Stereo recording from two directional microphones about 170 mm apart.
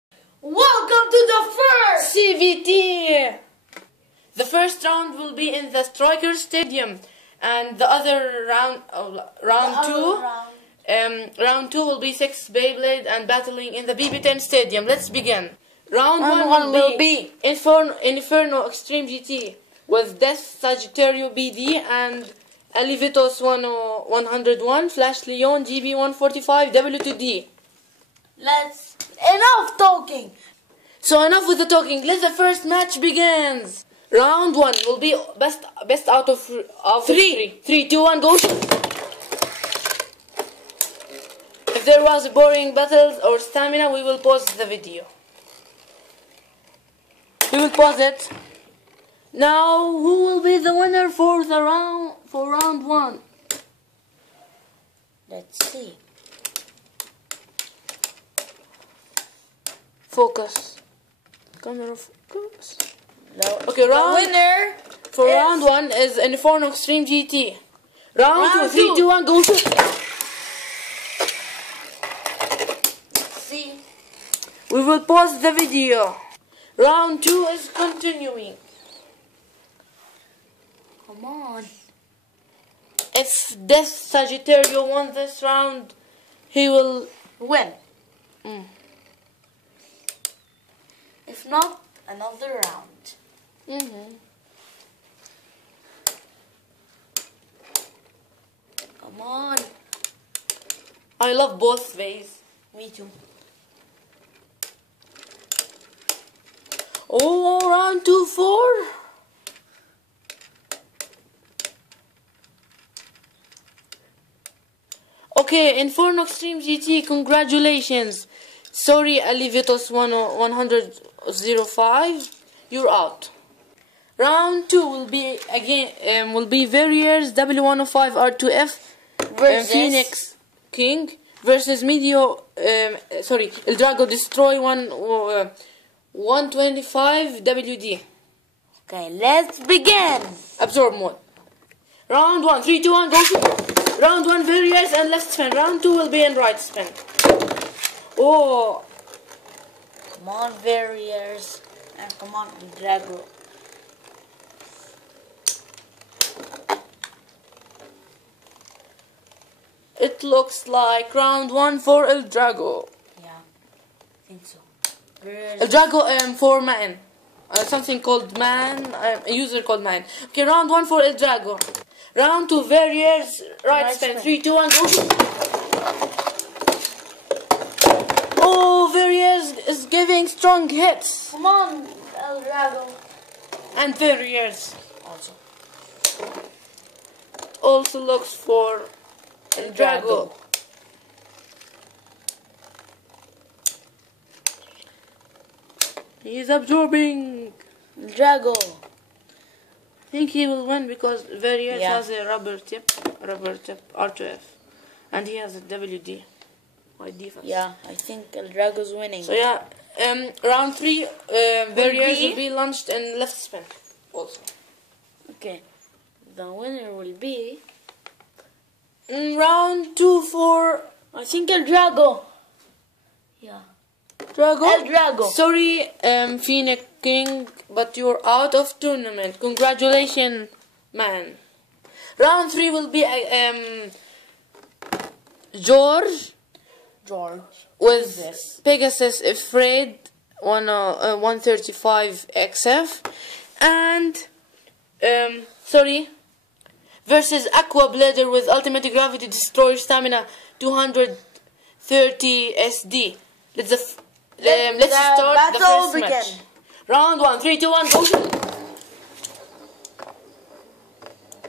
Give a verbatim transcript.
Welcome to the first C V T! The first round will be in the Striker Stadium, and the other round, uh, round the two, round. Um, round two will be six Beyblade and battling in the B B ten Stadium. Let's begin. Round, round one, one will, will be, be Inferno, Inferno Extreme G T with Death Sagittario B D and Alivitos one oh one, Flash Leon G B one forty-five W two D. Let's enough talking. So enough with the talking. Let the first match begins. Round one will be best best out of of three. Three, three two, one, go. If there was boring battles or stamina, we will pause the video. We will pause it. Now, who will be the winner for the round for round one? Let's see. Focus. Camera focus. No. Okay, round the winner for is round one is Inferno Extreme G T. Round, round two, three, two. two, one, go. Let's see. We will pause the video. Round two is continuing. Come on. If Death Sagittario won this round, he will win. Mm. If not, another round. Mm-hmm. Come on. I love both ways. Me too. Oh, round two, four. Okay, Inferno Extreme G T, congratulations. Sorry, Alivitos one oh five, you're out. Round two will be again um, will be Warriors W one oh five R two F versus um, Phoenix King versus Medio um, sorry El Drago Destroy one uh, one twenty-five W D. Okay, let's begin. Absorb mode. Round one, three, two, one, go. Round one, Warriors and left spin. Round two will be in right spin. Oh, come on, Warriors, and come on, Drago. It looks like round one for El Drago. Yeah, I think so. El Drago um, for man. Uh, something called man, uh, a user called man. Okay, round one for El Drago. Round two, Warriors, right, right spin. spin. Three, two, one, go. Oh, Warriors is giving strong hits. Come on, El Drago. And Warriors also. Also looks for El Drago. He's absorbing El Drago. I think he will win because Warriors yeah. has a rubber tip, rubber tip R two F, and he has a W D. White defense. Yeah, I think El Drago's winning. So yeah, um, round three, uh, Warriors will be launched in left spin. Also. Okay, the winner will be in round two for I think El Drago. Yeah. Drago? El Drago. Sorry, um, Phoenix King, but you're out of tournament. Congratulations, man. Round three will be um, George. George. With this? Pegasus Afraid one thirty-five X F and um, sorry, versus Aqua Blader with Ultimate Gravity Destroyer Stamina two thirty S D. Let's f Um, let's the start the first begin. match. Round one, three, two, one, go.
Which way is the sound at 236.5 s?
25° right (ahead or behind).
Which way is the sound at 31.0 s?
25° left (ahead or behind).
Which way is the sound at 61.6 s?
30° left (ahead or behind).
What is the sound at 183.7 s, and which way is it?
Speech, 35° left (ahead or behind).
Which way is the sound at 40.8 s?
5° right (ahead or behind).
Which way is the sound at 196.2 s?
50° left (ahead or behind).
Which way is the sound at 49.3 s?
35° left (ahead or behind).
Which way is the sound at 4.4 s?
40° left (ahead or behind).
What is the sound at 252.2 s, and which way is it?
A woman's voice, 35° left (ahead or behind).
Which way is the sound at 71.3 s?
Centre (ahead or behind).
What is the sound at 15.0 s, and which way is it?
Speech, 40° left (ahead or behind).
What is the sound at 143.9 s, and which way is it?
A woman's voice, 40° left (ahead or behind).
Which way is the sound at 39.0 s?
15° right (ahead or behind).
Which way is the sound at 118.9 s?
35° left (ahead or behind).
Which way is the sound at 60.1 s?
30° left (ahead or behind).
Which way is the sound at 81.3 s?
55° right (ahead or behind).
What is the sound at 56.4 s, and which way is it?
Typewriter, 5° right (ahead or behind).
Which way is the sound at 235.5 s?
30° left (ahead or behind).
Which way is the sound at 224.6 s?
40° right (ahead or behind).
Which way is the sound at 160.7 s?
35° left (ahead or behind).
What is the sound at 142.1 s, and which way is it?
A woman's voice, 45° left (ahead or behind).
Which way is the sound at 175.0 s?
15° left (ahead or behind).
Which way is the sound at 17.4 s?
35° left (ahead or behind).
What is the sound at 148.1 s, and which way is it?
A woman's voice, 40° left (ahead or behind).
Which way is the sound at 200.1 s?
50° left (ahead or behind).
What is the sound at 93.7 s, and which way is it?
Speech, 30° left (ahead or behind).